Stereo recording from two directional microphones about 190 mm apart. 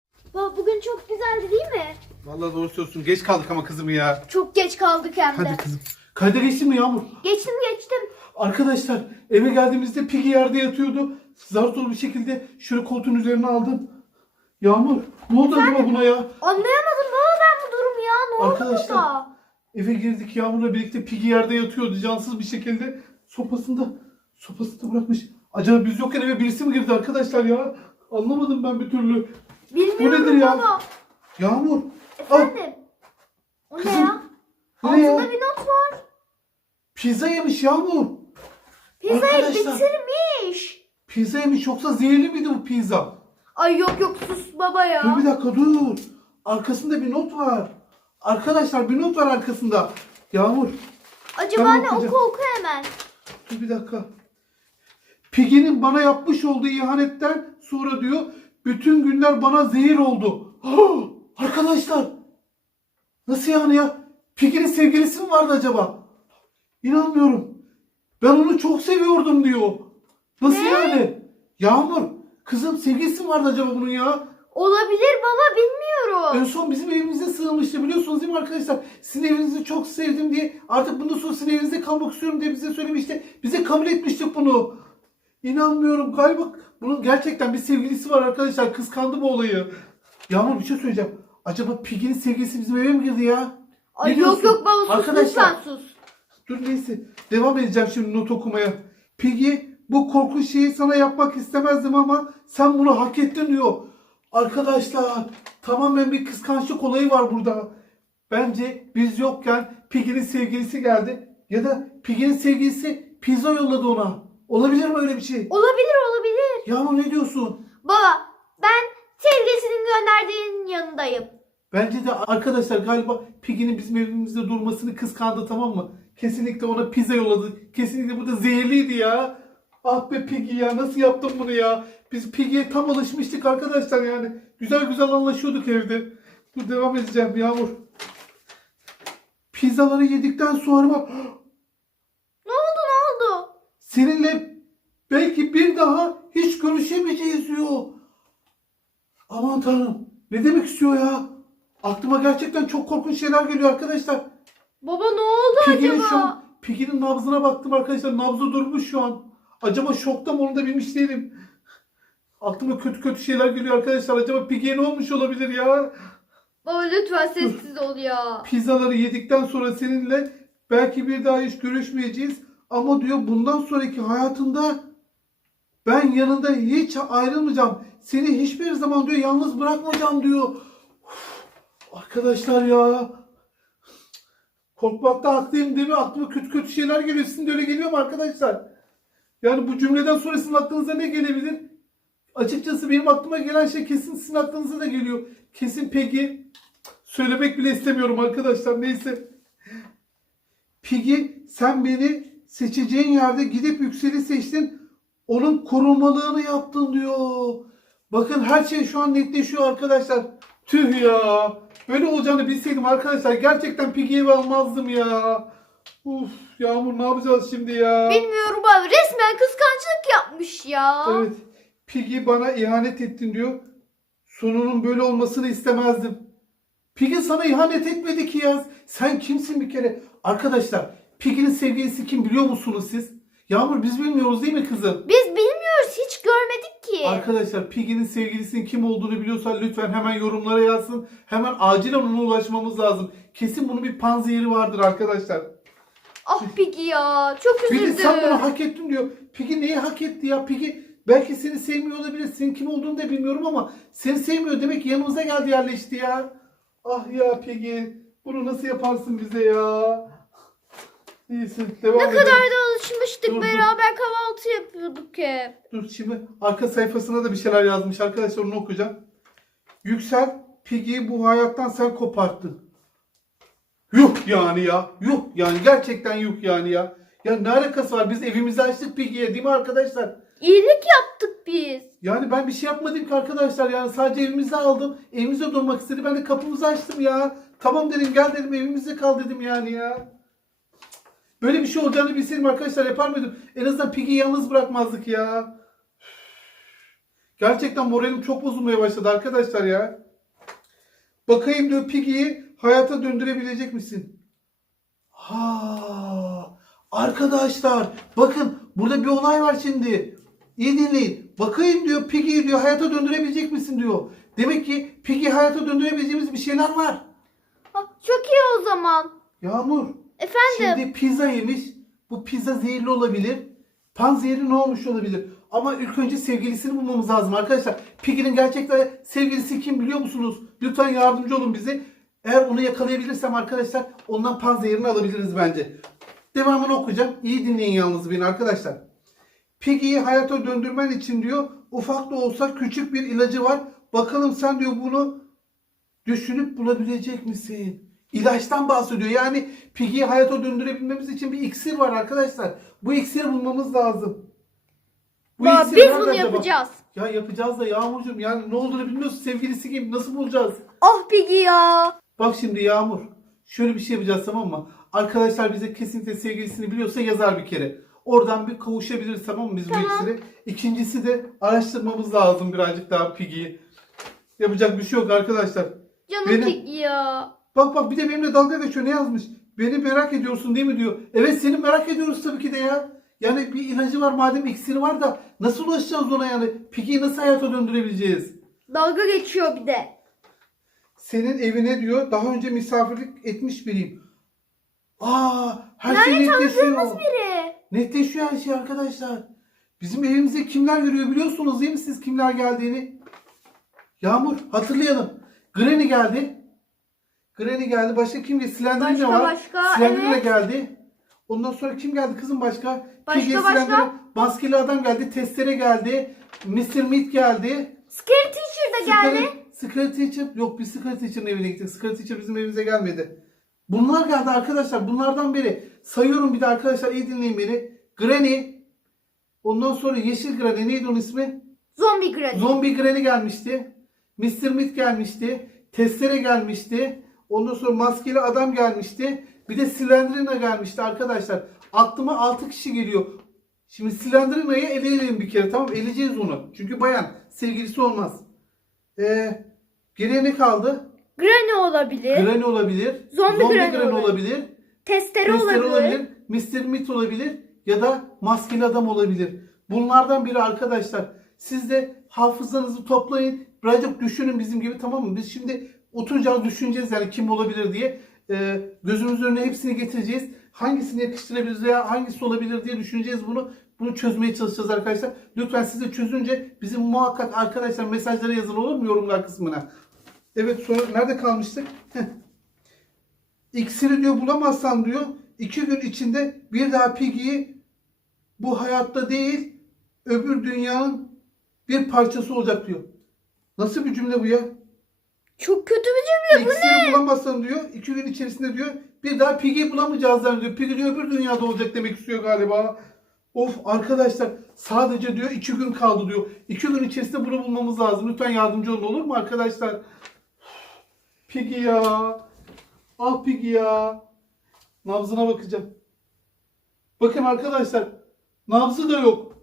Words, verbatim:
Baba bugün çok güzeldi değil mi? Vallahi doğru söylüyorsun. Geç kaldık ama kızım ya. Çok geç kaldık hem de. Hadi kızım. Kayda geçtin mi Yağmur? Geçtim geçtim. Arkadaşlar eve geldiğimizde Piggy yerde yatıyordu. Zar zor bir şekilde şöyle koltuğun üzerine aldım. Yağmur ne oldu Efendim? acaba buna ya? Anlayamadım baba ben bu durumu ya. Ne oldu Arkadaşlar burada? eve girdik Yağmur'la birlikte Piggy yerde yatıyordu cansız bir şekilde. Sopasında sopasında bırakmış. Acaba biz yokken eve birisi mi girdi arkadaşlar ya? Anlamadım ben bir türlü. Bilmiyorum bu nedir ya? Baba. Yağmur. Efendim? Al. O ne Kızım, ya? Altında ya? bir not var. Pizza yemiş Yağmur. Pizza bitirmiş. Pizza yemiş yoksa zehirli miydi bu pizza? Ay yok yok sus baba ya. Dur bir dakika dur. Arkasında bir not var. Arkadaşlar bir not var arkasında. Yağmur. Acaba ne oku oku hemen. Dur bir dakika. Piggy'nin bana yapmış olduğu ihanetten sonra diyor bütün günler bana zehir oldu. Oh, arkadaşlar. Nasıl yani ya? Piggy'nin sevgilisi mi vardı acaba? İnanmıyorum. Ben onu çok seviyordum diyor. Nasıl ne? yani? Yağmur. Kızım sevgilisi mi vardı acaba bunun ya? Olabilir baba bilmiyorum. En son bizim evimize sığınmıştı biliyorsunuz değil mi arkadaşlar? Sizin evinizi çok sevdim diye artık bundan sonra sizin evinizde kalmak istiyorum diye bize söylemişti. Bize kabul etmiştik bunu. İnanmıyorum galiba bunun gerçekten bir sevgilisi var arkadaşlar. Kıskandı bu olayı. Yağmur bir şey söyleyeceğim. Acaba Piggy'nin sevgilisi bizim eve mi girdi ya? Ay yok yok baba sus arkadaşlar, lütfen sus. Dur neyse devam edeceğim şimdi not okumaya. Piggy bu korkunç şeyi sana yapmak istemezdim ama sen bunu hak ettin diyor. Arkadaşlar tamamen bir kıskançlık olayı var burada. Bence biz yokken Piggy'nin sevgilisi geldi. Ya da Piggy'nin sevgilisi pizza yolladı ona. Olabilir mi öyle bir şey? Olabilir olabilir. Yağmur ne diyorsun? Baba ben sevgilisinin gönderdiğinin yanındayım. Bence de arkadaşlar galiba Piggy'nin bizim evimizde durmasını kıskandı tamam mı? Kesinlikle ona pizza yolladı. Kesinlikle bu da zehirliydi ya. Ah be Piggy ya nasıl yaptın bunu ya? Biz Piggy'ye tam alışmıştık arkadaşlar yani. Güzel güzel anlaşıyorduk evde. Dur devam edeceğim Yağmur. Pizzaları yedikten sonra ne oldu ne oldu? Seninle belki bir daha hiç görüşemeyeceğiz diyor. Aman tanrım ne demek istiyor ya? Aklıma gerçekten çok korkunç şeyler geliyor arkadaşlar. Baba ne oldu Piggy'nin acaba? Şu an, Piggy'nin nabzına baktım arkadaşlar. Nabzı durmuş şu an. Acaba şokta mı onu da bilmiş değilim. Aklıma kötü kötü şeyler geliyor arkadaşlar. Acaba Piggy'ye ne olmuş olabilir ya? Baba lütfen sessiz ol ya. Pizzaları yedikten sonra seninle belki bir daha hiç görüşmeyeceğiz. Ama diyor bundan sonraki hayatında ben yanında hiç ayrılmayacağım. Seni hiçbir zaman diyor yalnız bırakmayacağım diyor. Uf, arkadaşlar ya. Korkmakta haklıyım değil mi? Aklıma kötü kötü şeyler geliyor. Sizin de öyle geliyor mu arkadaşlar? Yani bu cümleden sonra sizin aklınıza ne gelebilir? Açıkçası benim aklıma gelen şey kesin sizin aklınıza da geliyor. Kesin Piggy. Söylemek bile istemiyorum arkadaşlar. Neyse. Piggy sen beni seçeceğin yerde gidip Yüksel'i seçtin. Onun korumalığını yaptın diyor. Bakın her şey şu an netleşiyor arkadaşlar. Tüh ya. Böyle olacağını bilseydim arkadaşlar gerçekten Piggy'yi almazdım ya. Uf Yağmur ne yapacağız şimdi ya? Bilmiyorum abi resmen kıskançlık yapmış ya. Evet Piggy bana ihanet ettin diyor. Sonunun böyle olmasını istemezdim. Piggy sana ihanet etmedi ki ya. Sen kimsin bir kere? Arkadaşlar Piggy'nin sevgilisi kim biliyor musunuz siz? Yağmur biz bilmiyoruz değil mi kızım? Biz bilmiyoruz hiç görmedik ki. Arkadaşlar Piggy'nin sevgilisinin kim olduğunu biliyorsan lütfen hemen yorumlara yazsın. Hemen acilen ona ulaşmamız lazım. Kesin bunun bir panzehiri vardır arkadaşlar. Ah Piggy ya çok üzüldüm. Bir de sen bunu hak ettin diyor. Piggy neyi hak etti ya? Piggy belki seni sevmiyor olabilir. Senin kim olduğunu da bilmiyorum ama seni sevmiyor demek ki yanımıza geldi yerleşti ya. Ah ya Piggy bunu nasıl yaparsın bize ya? İyisin, devam ne edelim. Kadar da alışmıştık dur, beraber dur. Kahvaltı yapıyorduk hep. Dur şimdi arka sayfasına da bir şeyler yazmış arkadaşlar onu okuyacağım. Yüksel Piggy'yi bu hayattan sen koparttın. Yuh yani ya. Yuh yani. Gerçekten yuh yani ya. Ya ne alakası var? Biz evimizi açtık Piggy'ye değil mi arkadaşlar? İyilik yaptık biz. Yani ben bir şey yapmadım ki arkadaşlar. Yani sadece evimizi aldım. Evimizde durmak istedi. Ben de kapımızı açtım ya. Tamam dedim, gel dedim, evimizde kal dedim yani ya. Böyle bir şey olacağını bilseydim arkadaşlar yapar mıydım? En azından Piggy'yi yalnız bırakmazdık ya. Gerçekten moralim çok bozulmaya başladı arkadaşlar ya. Bakayım diyor, Piggy'yi hayata döndürebilecek misin? Ha, arkadaşlar bakın burada bir olay var şimdi. İyi dinleyin. Bakayım diyor, Piggy'yi diyor hayata döndürebilecek misin diyor. Demek ki Piggy'yi hayata döndürebileceğimiz bir şeyler var. Ha, çok iyi o zaman. Yağmur. Efendim? Şimdi pizza yemiş. Bu pizza zehirli olabilir. Panzehiri ne olmuş olabilir? Ama ilk önce sevgilisini bulmamız lazım arkadaşlar. Piggy'nin gerçekten sevgilisi kim biliyor musunuz? Lütfen yardımcı olun bize. Eğer onu yakalayabilirsem arkadaşlar ondan panzehirini alabiliriz bence. Devamını okuyacağım. İyi dinleyin yalnız beni arkadaşlar. Piggy'yi hayata döndürmen için diyor ufak da olsa küçük bir ilacı var. Bakalım sen diyor bunu düşünüp bulabilecek misin? İlaçtan bahsediyor. Yani Piggy'yi hayata döndürebilmemiz için bir iksir var arkadaşlar. Bu iksiri bulmamız lazım. Bu Ba, biz bunu yapacağız. Ya yapacağız da Yağmurcuğum, yani ne olduğunu bilmiyorsun. Sevgilisi kim? Nasıl bulacağız? Oh Piggy ya. Bak şimdi Yağmur. Şöyle bir şey yapacağız, tamam mı? Arkadaşlar bize kesinlikle sevgilisini biliyorsa yazar bir kere. Oradan bir kavuşabiliriz, tamam mı biz tamam. bu iksiri? İkincisi de araştırmamız lazım birazcık daha Piggy'yi. Yapacak bir şey yok arkadaşlar. Canım Benim... Piggy ya. Bak bak bir de benimle dalga geçiyor, ne yazmış? Beni merak ediyorsun değil mi diyor. Evet seni merak ediyoruz tabii ki de ya. Yani bir ilacı var madem, iksiri var da nasıl ulaşacağız ona yani? Piggy'yi nasıl hayata döndürebileceğiz? Dalga geçiyor bir de. Senin evine diyor daha önce misafirlik etmiş biriyim. Aa, her yani şey netleşiyor. Biri. Netleşiyor her şey arkadaşlar. Bizim evimize kimler giriyor biliyorsunuz değil mi siz kimler geldiğini? Yağmur hatırlayalım. Granny geldi. Granny geldi. Başka kim geldi? Slenderman var. Başka Slenderman evet. geldi. Ondan sonra kim geldi kızım başka? Başka Piggy, başka. Slenderman, maskeli adam geldi. Testere geldi. mister Meat geldi. Scary Teacher da geldi. Scary Teacher. Yok biz Scary Teacher'ın evine gittik. Scary Teacher bizim evimize gelmedi. Bunlar geldi arkadaşlar. Bunlardan biri. Sayıyorum bir de arkadaşlar, iyi dinleyin beni. Granny. Ondan sonra yeşil Granny. Neydi onun ismi? Zombie Granny. Zombie Granny gelmişti. mister Meat gelmişti. Testere gelmişti. Ondan sonra maskeli adam gelmişti. Bir de Slenderina gelmişti arkadaşlar. Aklıma altı kişi geliyor. Şimdi Slenderina'yı eleyelim bir kere, tamam, eleyeceğiz onu. Çünkü bayan, sevgilisi olmaz. Ee, geriye ne kaldı? Granny olabilir. Granny olabilir. Zombie, Zombie Granny, Granny olabilir. olabilir. Testere, Testere olabilir. olabilir. mister Meat olabilir. Ya da maskeli adam olabilir. Bunlardan biri arkadaşlar. Siz de hafızanızı toplayın. Birazcık düşünün bizim gibi, tamam mı? Biz şimdi oturacağız, düşüneceğiz yani kim olabilir diye. Ee, gözümüzün önüne hepsini getireceğiz. Hangisini yakıştırabiliriz veya hangisi olabilir diye düşüneceğiz bunu. Bunu çözmeye çalışacağız arkadaşlar. Lütfen siz de çözünce bizim muhakkak arkadaşlar mesajlara yazın, olur mu, yorumlar kısmına. Evet, sonra nerede kalmıştık? Heh. İksiri diyor bulamazsan diyor iki gün içinde bir daha Piggy'yi bu hayatta değil öbür dünyanın bir parçası olacak diyor. Nasıl bir cümle bu ya? Çok kötü bir cümle bu, ne? İksiri bulamazsan diyor iki gün içerisinde diyor bir daha Piggy'yi bulamayacağız diyor. Piggy diyor öbür dünyada olacak demek istiyor galiba. Of arkadaşlar, sadece diyor iki gün kaldı diyor. iki gün içerisinde bunu bulmamız lazım. Lütfen yardımcı olun, olur mu arkadaşlar? Piggy ya. Ah Piggy ya. Nabzına bakacağım. Bakın arkadaşlar, nabzı da yok.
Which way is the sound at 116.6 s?
10° left (ahead or behind).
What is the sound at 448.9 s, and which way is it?
Speech, 5° left (ahead or behind).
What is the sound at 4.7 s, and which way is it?
A woman's voice, 20° right (ahead or behind).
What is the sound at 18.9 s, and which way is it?
A child's voice, 10° right (ahead or behind).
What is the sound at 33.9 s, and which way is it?
Speech, 10° right (ahead or behind).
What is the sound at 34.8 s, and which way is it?
Speech, centre (ahead or behind).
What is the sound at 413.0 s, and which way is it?
A child's voice, 10° right (ahead or behind).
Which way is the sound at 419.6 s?
10° left (ahead or behind).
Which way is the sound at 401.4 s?
10° left (ahead or behind).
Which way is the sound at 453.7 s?
10° left (ahead or behind).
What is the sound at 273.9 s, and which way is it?
A child's voice, 5° left (ahead or behind).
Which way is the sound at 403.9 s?
5° left (ahead or behind).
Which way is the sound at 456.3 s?
10° left (ahead or behind).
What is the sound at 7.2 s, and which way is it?
A child's voice, 5° right (ahead or behind).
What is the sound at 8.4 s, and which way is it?
Speech, 10° left (ahead or behind).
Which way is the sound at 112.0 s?
10° left (ahead or behind).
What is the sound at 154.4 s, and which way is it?
A child's voice, 5° right (ahead or behind).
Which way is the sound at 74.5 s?
5° right (ahead or behind).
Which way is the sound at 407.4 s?
5° left (ahead or behind).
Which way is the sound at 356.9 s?
10° left (ahead or behind).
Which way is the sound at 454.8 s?
10° right (ahead or behind).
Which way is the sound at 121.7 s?
10° left (ahead or behind).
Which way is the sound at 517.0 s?
Centre (ahead or behind).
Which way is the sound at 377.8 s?
10° left (ahead or behind).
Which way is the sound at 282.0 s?
5° left (ahead or behind).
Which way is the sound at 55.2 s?
5° left (ahead or behind).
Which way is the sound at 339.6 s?
5° left (ahead or behind).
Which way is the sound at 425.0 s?
10° left (ahead or behind).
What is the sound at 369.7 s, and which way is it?
A woman's voice, 10° right (ahead or behind).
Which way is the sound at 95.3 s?
5° right (ahead or behind).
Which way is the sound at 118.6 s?
5° right (ahead or behind).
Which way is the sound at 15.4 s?
10° right (ahead or behind).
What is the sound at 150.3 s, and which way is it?
Speech, 10° left (ahead or behind).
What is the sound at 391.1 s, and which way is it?
Speech, 5° left (ahead or behind).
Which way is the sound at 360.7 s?
10° right (ahead or behind).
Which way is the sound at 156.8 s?
10° left (ahead or behind).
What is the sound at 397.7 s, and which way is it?
Speech, 10° left (ahead or behind).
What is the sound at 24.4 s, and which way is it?
Speech, 5° right (ahead or behind).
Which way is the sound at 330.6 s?
5° left (ahead or behind).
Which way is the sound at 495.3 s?
5° right (ahead or behind).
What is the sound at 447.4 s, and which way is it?
Speech, 10° left (ahead or behind).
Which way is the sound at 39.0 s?
10° right (ahead or behind).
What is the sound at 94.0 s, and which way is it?
A child's voice, 10° right (ahead or behind).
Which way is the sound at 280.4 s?
10° right (ahead or behind).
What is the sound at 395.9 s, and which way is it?
A child's voice, 10° right (ahead or behind).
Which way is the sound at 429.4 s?
10° left (ahead or behind).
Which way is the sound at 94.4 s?
10° right (ahead or behind).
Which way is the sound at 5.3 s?
Centre (ahead or behind).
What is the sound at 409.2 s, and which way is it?
A child's voice, 10° right (ahead or behind).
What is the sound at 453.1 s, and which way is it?
A woman's voice, 10° right (ahead or behind).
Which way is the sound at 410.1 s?
5° left (ahead or behind).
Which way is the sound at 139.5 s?
5° left (ahead or behind).